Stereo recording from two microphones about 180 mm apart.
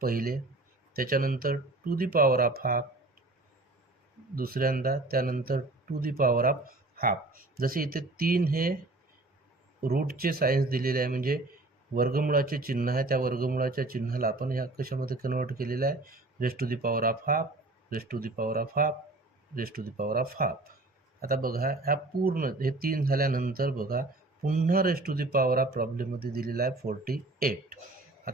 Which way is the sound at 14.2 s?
55° right (ahead or behind).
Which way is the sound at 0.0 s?
55° right (ahead or behind).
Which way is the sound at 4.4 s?
55° right (ahead or behind).